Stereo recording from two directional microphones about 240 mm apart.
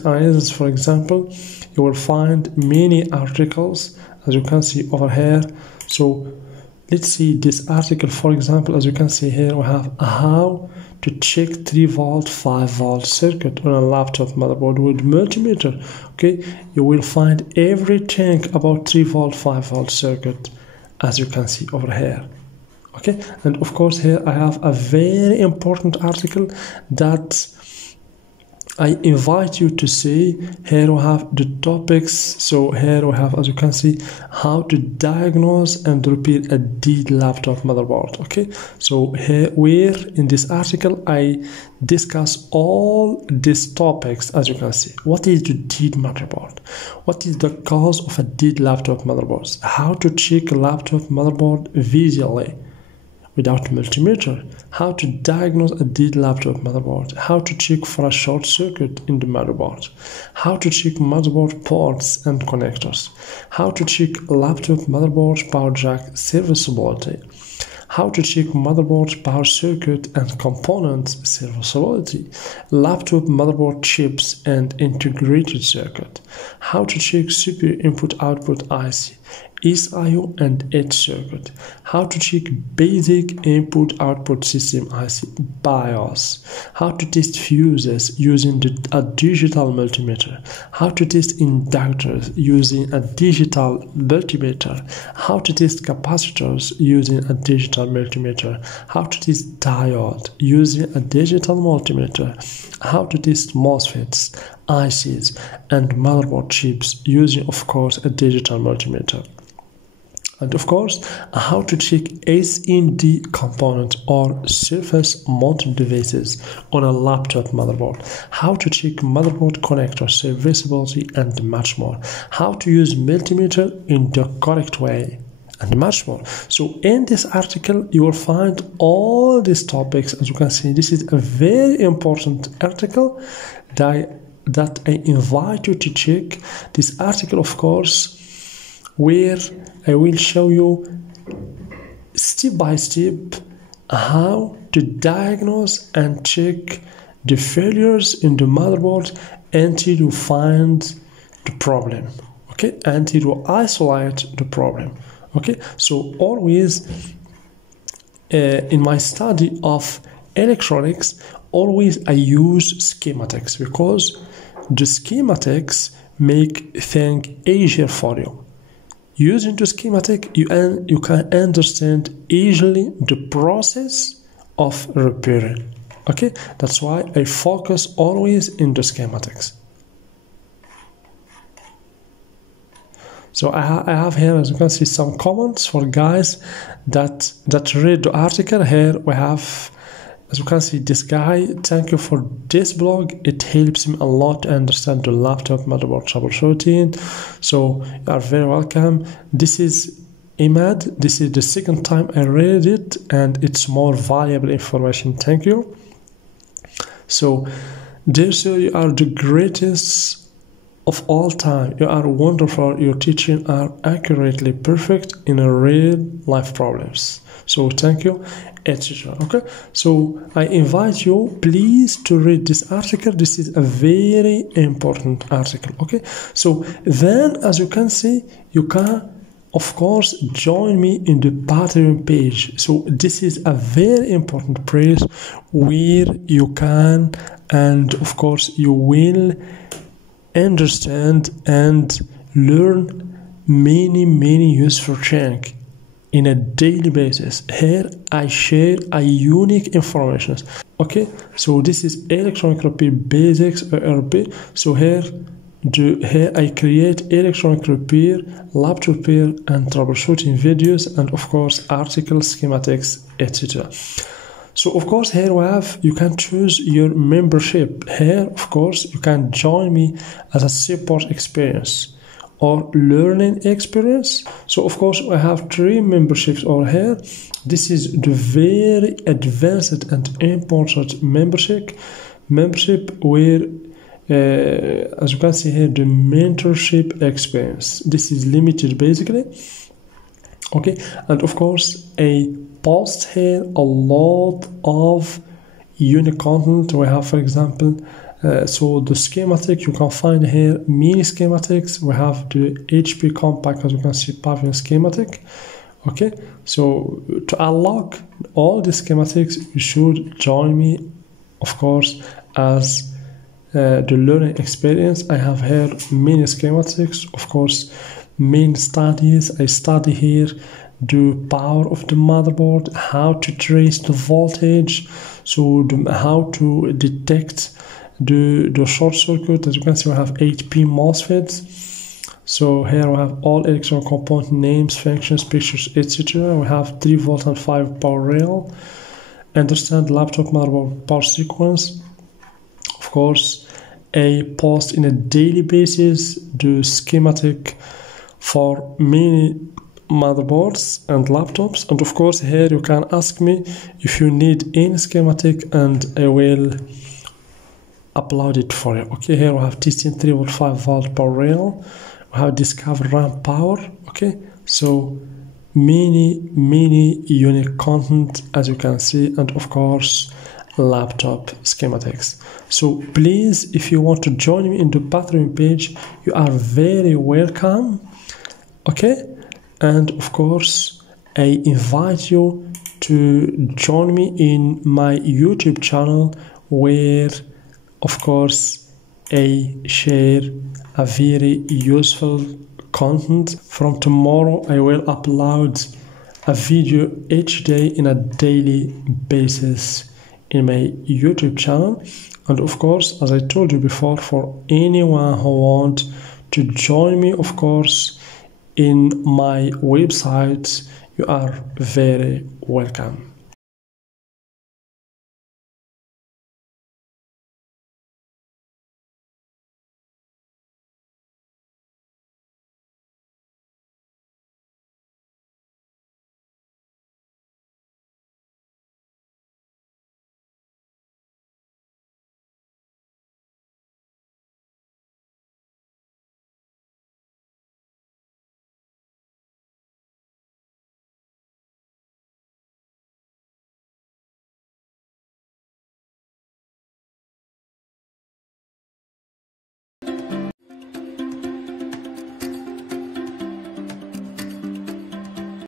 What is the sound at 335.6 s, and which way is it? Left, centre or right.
Speech, left.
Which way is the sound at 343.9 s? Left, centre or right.
Left.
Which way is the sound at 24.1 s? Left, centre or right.
Left.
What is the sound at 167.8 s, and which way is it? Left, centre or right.
Speech, left.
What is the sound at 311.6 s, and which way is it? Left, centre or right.
Speech, left.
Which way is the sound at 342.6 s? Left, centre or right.
Left.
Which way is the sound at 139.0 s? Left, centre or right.
Left.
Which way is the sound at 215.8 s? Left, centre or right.
Left.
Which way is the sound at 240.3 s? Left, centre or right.
Left.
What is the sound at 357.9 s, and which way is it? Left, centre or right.
Speech, left.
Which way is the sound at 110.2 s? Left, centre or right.
Left.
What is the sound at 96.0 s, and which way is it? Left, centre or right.
Speech, left.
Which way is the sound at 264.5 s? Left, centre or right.
Left.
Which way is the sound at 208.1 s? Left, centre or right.
Left.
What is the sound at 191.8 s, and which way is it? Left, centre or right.
Speech, left.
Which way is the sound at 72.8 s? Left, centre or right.
Left.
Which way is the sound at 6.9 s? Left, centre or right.
Left.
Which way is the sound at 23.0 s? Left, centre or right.
Left.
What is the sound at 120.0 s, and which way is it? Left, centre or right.
Speech, left.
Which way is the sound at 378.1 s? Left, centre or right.
Left.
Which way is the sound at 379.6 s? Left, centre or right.
Left.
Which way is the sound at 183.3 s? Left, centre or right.
Left.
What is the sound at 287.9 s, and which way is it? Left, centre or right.
Speech, left.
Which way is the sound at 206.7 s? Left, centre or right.
Left.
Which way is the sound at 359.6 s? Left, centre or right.
Left.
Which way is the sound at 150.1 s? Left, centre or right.
Left.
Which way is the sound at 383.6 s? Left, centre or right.
Left.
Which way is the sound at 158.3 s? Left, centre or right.
Left.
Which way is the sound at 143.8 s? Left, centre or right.
Left.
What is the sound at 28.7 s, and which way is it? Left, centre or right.
Speech, left.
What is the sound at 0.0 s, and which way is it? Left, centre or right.
Speech, left.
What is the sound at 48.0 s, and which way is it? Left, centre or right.
Speech, left.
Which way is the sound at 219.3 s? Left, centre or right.
Left.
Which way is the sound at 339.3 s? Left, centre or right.
Left.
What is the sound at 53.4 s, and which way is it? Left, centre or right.
Speech, left.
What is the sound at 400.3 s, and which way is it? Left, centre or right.
Speech, left.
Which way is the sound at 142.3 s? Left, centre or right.
Left.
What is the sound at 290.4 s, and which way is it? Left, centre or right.
Speech, left.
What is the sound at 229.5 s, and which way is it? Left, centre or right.
A man's voice, left.